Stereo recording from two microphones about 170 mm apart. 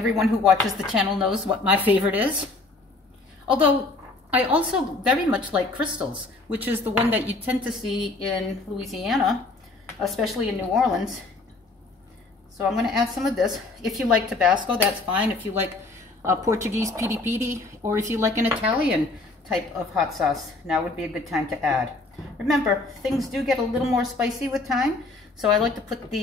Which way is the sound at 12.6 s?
Centre (ahead or behind).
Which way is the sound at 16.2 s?
15° right (ahead or behind).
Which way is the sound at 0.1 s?
Centre (ahead or behind).